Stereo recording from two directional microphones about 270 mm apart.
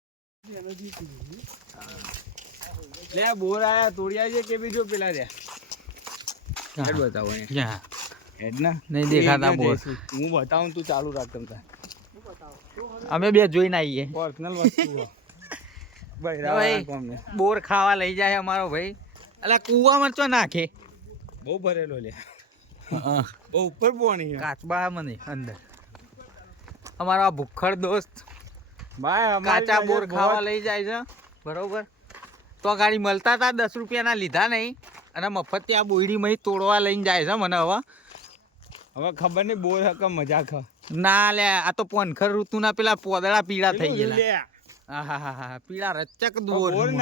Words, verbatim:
લે બોર આયા તોડિયા છે કે બીજો પેલા રહ્યા હેડ બતાવો અહીંયા હેડ ના નહીં દેખાતા બોર હું બતાવું તું ચાલુ રાખ તમ તાર હું બતાવો અમે બે જોઈને આવીએ પર્સનલ વસ્તુ ભાઈ બોર ખાવા લઈ જાય અમારો ભાઈ અલા કુવામાં ચો નાખે બહુ ભરેલો લે હા બહુ ઉપર પોણી કાચબા મને અંદર અમારો આ ભૂખડ દોસ્ત ભાઈ કાચા બોર ખાવા લઈ જાય છે બરોબર તો ગાડી મળતા હતા દસ રૂપિયાના લીધા નહીં અને મફત ત્યાં બોયડીમાં તોડવા લઈને જાય છે મને હવે હવે ખબર નહીં બોર હક મજાક ના લે આ તો પોનખર ઋતુના પેલા પોદળા પીળા થઈ ગયેલા હા હા હા પીળા રચક બોર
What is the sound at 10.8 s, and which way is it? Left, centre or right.
Speech, centre.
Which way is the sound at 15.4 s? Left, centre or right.
Centre.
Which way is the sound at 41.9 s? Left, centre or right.
Centre.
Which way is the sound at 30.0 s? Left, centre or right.
Centre.